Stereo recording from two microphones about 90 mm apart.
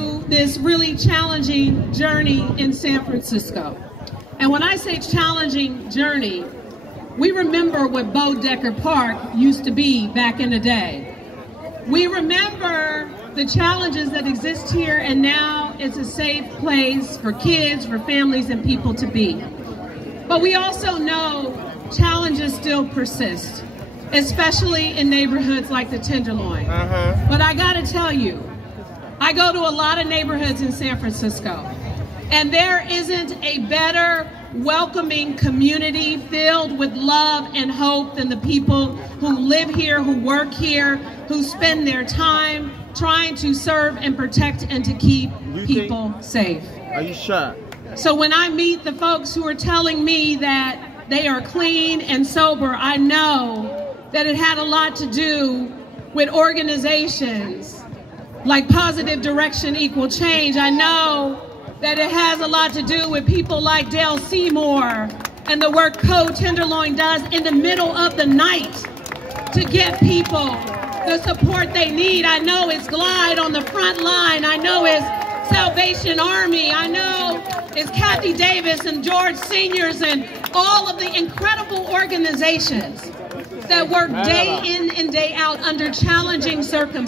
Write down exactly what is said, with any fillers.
This really challenging journey in San Francisco. And when I say challenging journey, we remember what Bodecker Park used to be back in the day. We remember the challenges that exist here, and now it's a safe place for kids, for families, and people to be. But we also know challenges still persist, especially in neighborhoods like the Tenderloin. Uh-huh. But I gotta tell you, I go to a lot of neighborhoods in San Francisco, and there isn't a better welcoming community filled with love and hope than the people who live here, who work here, who spend their time trying to serve and protect and to keep you people think, safe. Are you sure? So when I meet the folks who are telling me that they are clean and sober, I know that it had a lot to do with organizations like Positive Direction Equal Change. I know that it has a lot to do with people like Dale Seymour and the work Code Tenderloin does in the middle of the night to get people the support they need. I know it's Glide on the front line. I know it's Salvation Army. I know it's Kathy Davis and George Seniors and all of the incredible organizations that work day in and day out under challenging circumstances.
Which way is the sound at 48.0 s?
5° left (ahead or behind).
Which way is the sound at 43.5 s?
5° left (ahead or behind).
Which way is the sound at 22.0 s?
10° left (ahead or behind).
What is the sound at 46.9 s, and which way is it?
Speech, 10° right (ahead or behind).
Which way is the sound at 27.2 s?
30° left (ahead or behind).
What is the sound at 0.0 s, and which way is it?
A woman's voice, 10° left (ahead or behind).